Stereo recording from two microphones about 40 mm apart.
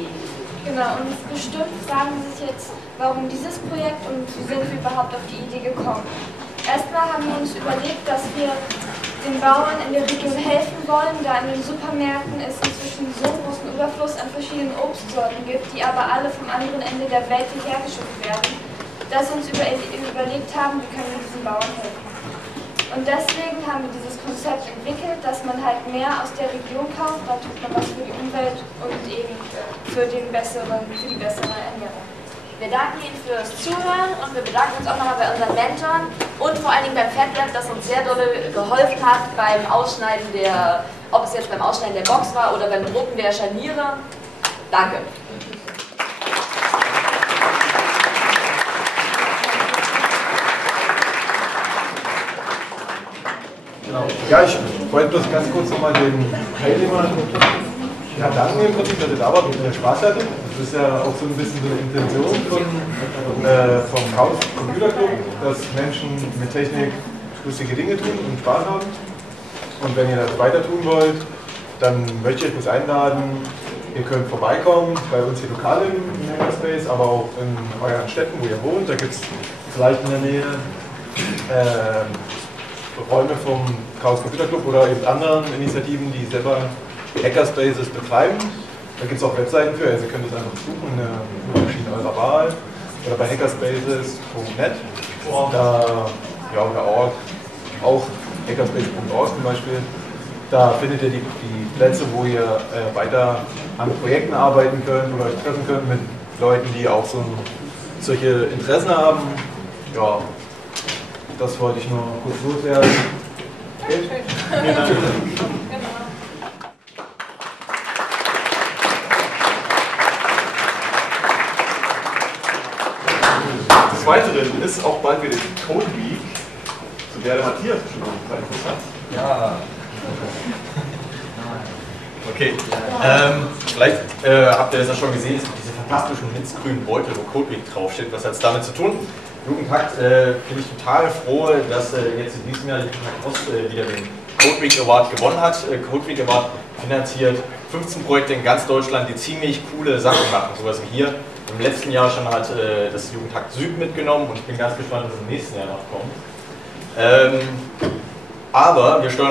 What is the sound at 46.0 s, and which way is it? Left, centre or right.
Applause, left.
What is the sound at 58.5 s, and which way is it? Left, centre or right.
Speech, centre.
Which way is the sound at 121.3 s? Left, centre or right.
Left.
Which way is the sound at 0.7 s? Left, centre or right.
Centre.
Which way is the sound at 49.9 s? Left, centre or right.
Left.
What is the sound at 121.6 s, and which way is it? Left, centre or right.
Applause, centre.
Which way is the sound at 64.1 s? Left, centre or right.
Centre.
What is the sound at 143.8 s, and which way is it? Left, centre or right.
Speech, left.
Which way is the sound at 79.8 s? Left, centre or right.
Centre.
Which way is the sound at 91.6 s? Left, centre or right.
Centre.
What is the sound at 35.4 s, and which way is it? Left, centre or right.
A woman's voice, centre.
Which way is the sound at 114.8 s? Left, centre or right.
Left.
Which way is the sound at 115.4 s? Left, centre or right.
Centre.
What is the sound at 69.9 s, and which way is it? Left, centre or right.
Speech, centre.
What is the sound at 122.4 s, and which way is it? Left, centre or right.
Applause, left.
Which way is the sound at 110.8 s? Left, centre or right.
Centre.